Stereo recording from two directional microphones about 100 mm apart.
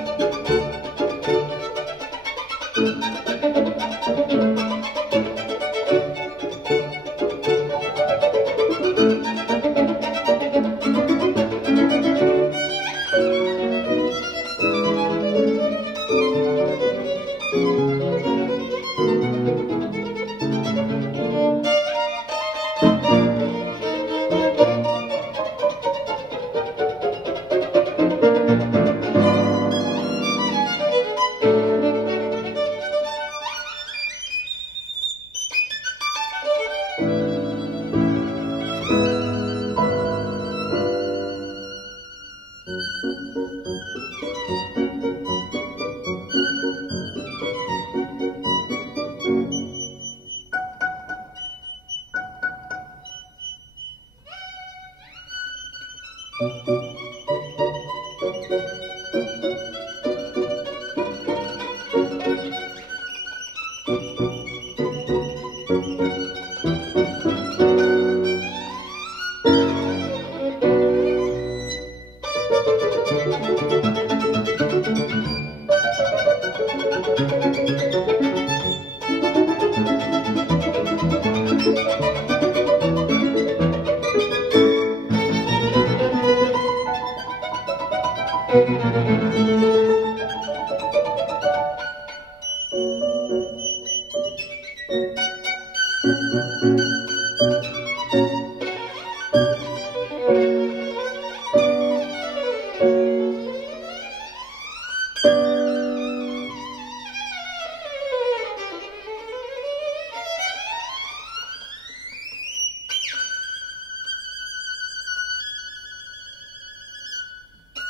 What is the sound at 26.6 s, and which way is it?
Music, 45° right (ahead or behind).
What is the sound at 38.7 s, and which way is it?
Music, 40° right (ahead or behind).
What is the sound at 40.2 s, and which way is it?
Music, 50° left (ahead or behind).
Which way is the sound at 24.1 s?
35° right (ahead or behind).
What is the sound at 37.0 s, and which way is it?
Music, 50° left (ahead or behind).